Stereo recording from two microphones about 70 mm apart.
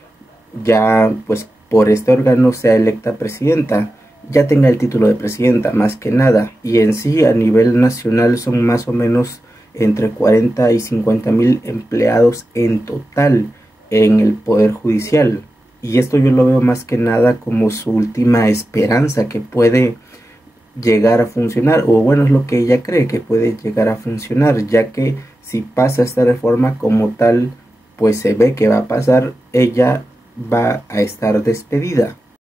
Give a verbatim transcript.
ya pues por este órgano sea electa presidenta, ya tenga el título de presidenta más que nada. Y en sí a nivel nacional son más o menos entre cuarenta y cincuenta mil empleados en total en el Poder Judicial. Y esto yo lo veo más que nada como su última esperanza que puede llegar a funcionar, o bueno, es lo que ella cree que puede llegar a funcionar, ya que si pasa esta reforma como tal, pues se ve que va a pasar, ella va a estar despedida.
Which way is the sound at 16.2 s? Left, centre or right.
Left.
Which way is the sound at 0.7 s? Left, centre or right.
Left.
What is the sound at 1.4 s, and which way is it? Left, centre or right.
Speech, left.